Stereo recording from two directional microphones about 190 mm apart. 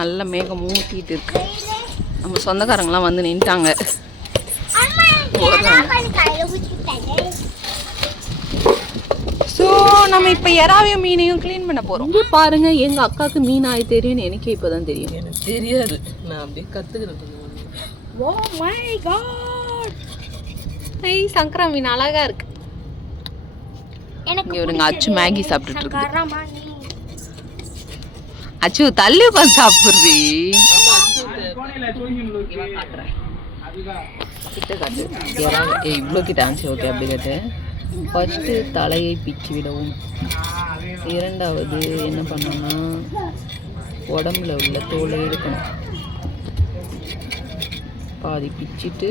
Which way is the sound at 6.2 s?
25° right (ahead or behind).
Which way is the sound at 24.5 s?
10° left (ahead or behind).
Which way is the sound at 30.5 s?
45° right (ahead or behind).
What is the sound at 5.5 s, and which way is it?
A child's voice, 10° right (ahead or behind).